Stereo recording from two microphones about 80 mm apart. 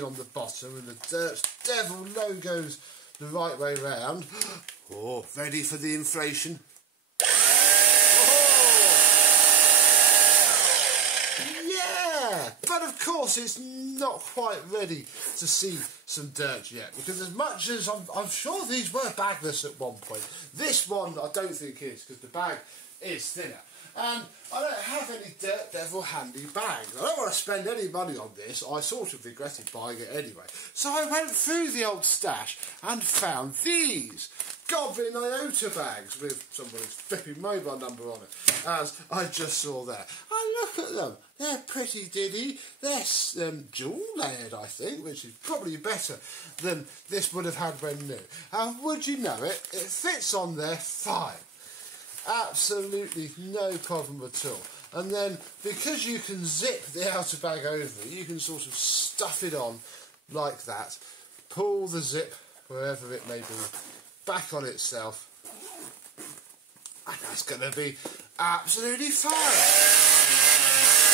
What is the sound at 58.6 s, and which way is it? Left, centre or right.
Speech, left.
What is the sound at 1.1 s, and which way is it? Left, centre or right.
Speech, left.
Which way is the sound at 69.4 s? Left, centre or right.
Centre.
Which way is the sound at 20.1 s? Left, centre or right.
Left.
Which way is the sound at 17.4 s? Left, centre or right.
Left.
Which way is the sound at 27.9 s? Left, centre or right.
Left.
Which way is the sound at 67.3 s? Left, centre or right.
Left.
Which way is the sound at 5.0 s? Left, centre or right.
Left.